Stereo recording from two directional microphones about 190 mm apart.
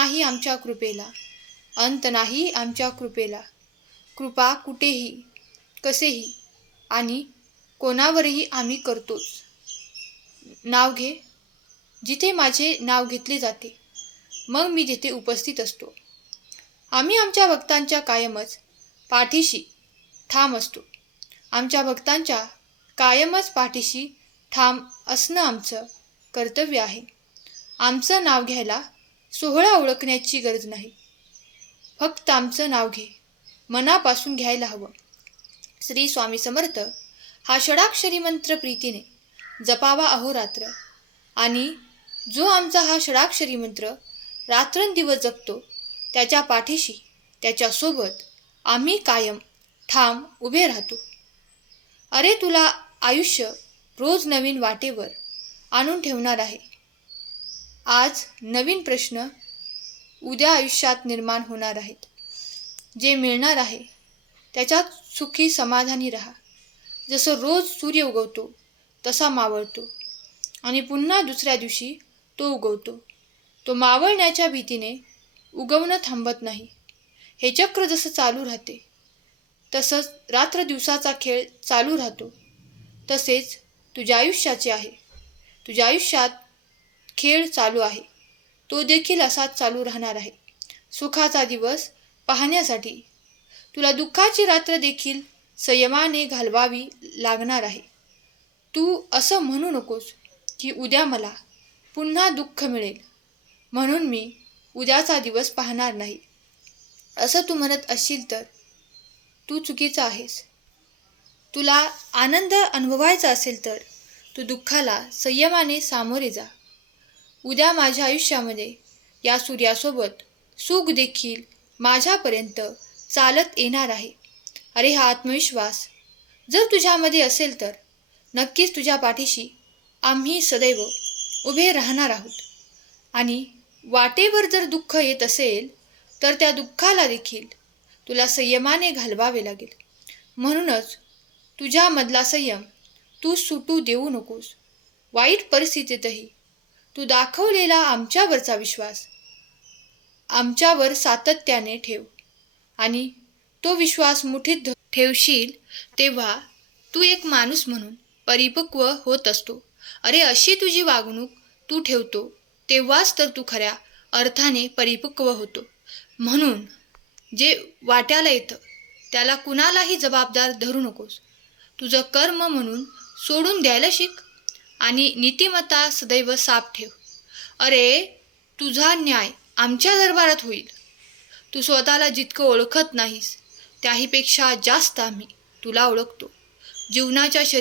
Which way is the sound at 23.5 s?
25° right (ahead or behind).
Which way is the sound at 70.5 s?
25° right (ahead or behind).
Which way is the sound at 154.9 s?
45° right (ahead or behind).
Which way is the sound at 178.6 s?
40° right (ahead or behind).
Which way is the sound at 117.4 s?
25° right (ahead or behind).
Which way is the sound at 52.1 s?
25° right (ahead or behind).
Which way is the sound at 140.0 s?
30° right (ahead or behind).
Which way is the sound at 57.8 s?
20° right (ahead or behind).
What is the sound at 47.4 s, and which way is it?
A woman's voice, 25° right (ahead or behind).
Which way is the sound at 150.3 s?
30° right (ahead or behind).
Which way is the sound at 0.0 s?
30° right (ahead or behind).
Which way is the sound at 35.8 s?
25° right (ahead or behind).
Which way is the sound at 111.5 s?
25° right (ahead or behind).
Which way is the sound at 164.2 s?
40° right (ahead or behind).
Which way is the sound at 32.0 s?
25° right (ahead or behind).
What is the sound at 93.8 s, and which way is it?
A woman's voice, 25° right (ahead or behind).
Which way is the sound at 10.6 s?
25° right (ahead or behind).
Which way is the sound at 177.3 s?
40° right (ahead or behind).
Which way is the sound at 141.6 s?
30° right (ahead or behind).